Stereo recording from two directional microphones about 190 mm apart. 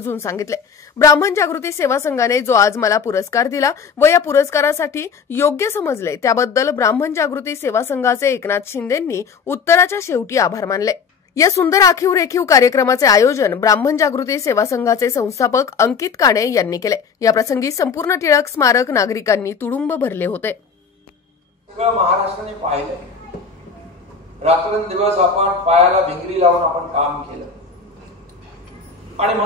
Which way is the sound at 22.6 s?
35° right (ahead or behind).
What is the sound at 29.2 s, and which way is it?
A man's voice, 35° right (ahead or behind).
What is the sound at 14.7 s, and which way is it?
A woman's voice, 15° left (ahead or behind).